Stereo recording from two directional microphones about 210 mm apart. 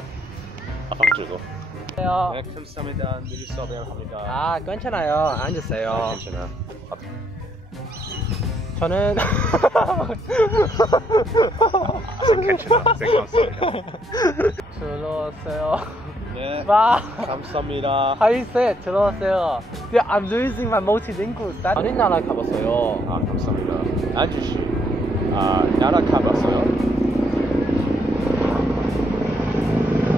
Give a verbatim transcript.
아, 박주도. 네, 감사합니다. 늘 수업합니다. 아, 괜찮아요. 앉으세요. 아, 괜찮아. 아. 저는 괜찮아. 감사합니다. 들어오세요. 네. 와. 감사합니다. How you say it? 들어오세요. Yeah, I'm losing my multilingual status. 어느 나라 가봤어요? 아, 감사합니다. 안주 씨. 아, 나라 가봤어요?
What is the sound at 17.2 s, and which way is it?
Speech, 25° right (ahead or behind).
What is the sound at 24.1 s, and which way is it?
Speech, 20° right (ahead or behind).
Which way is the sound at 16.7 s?
5° right (ahead or behind).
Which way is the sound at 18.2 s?
5° right (ahead or behind).